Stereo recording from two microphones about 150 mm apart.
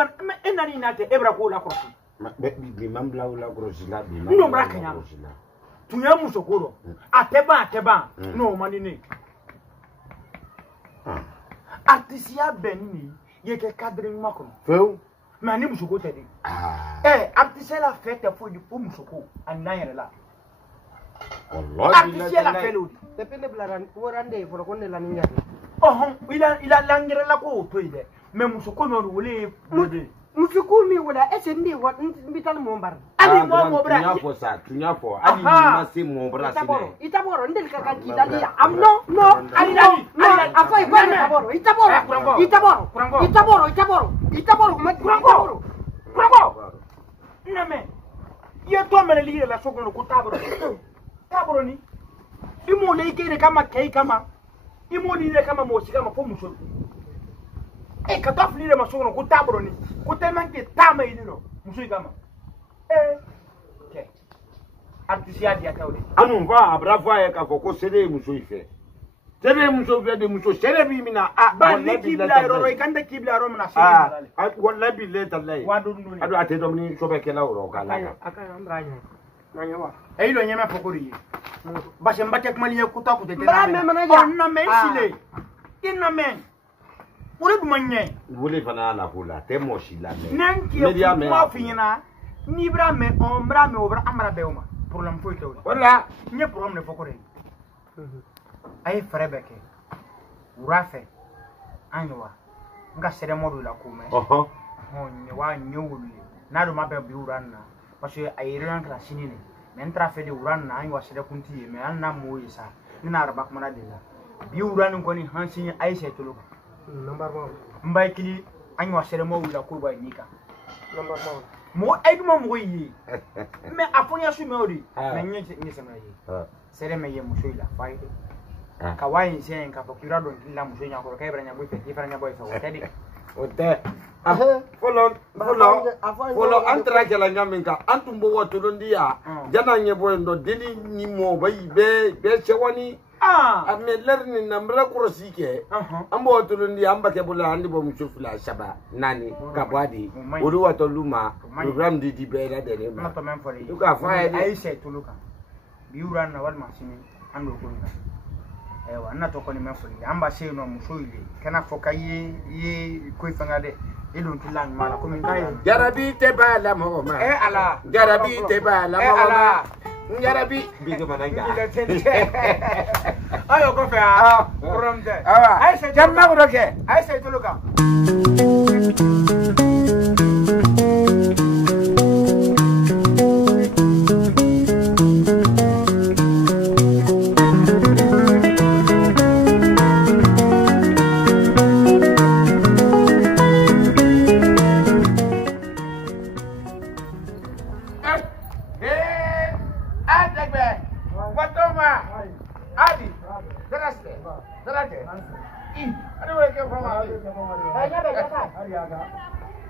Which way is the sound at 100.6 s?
Centre (ahead or behind).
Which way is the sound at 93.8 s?
Centre (ahead or behind).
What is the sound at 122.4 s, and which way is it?
A man's voice, 5° left (ahead or behind).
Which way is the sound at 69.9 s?
5° left (ahead or behind).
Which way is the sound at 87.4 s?
10° left (ahead or behind).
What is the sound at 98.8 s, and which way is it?
A man's voice, centre (ahead or behind).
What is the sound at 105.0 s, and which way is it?
A man's voice, 5° left (ahead or behind).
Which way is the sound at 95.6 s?
Centre (ahead or behind).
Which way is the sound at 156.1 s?
Centre (ahead or behind).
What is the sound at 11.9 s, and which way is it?
Speech, centre (ahead or behind).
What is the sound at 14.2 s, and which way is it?
A man's voice, 20° left (ahead or behind).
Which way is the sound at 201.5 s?
20° right (ahead or behind).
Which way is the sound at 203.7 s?
20° right (ahead or behind).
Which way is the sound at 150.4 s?
15° left (ahead or behind).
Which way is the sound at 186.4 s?
5° right (ahead or behind).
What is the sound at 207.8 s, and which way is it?
Chatter, 15° left (ahead or behind).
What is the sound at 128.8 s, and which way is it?
Speech, 15° left (ahead or behind).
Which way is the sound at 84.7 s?
5° right (ahead or behind).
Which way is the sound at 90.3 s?
5° right (ahead or behind).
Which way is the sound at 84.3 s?
10° left (ahead or behind).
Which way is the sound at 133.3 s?
10° left (ahead or behind).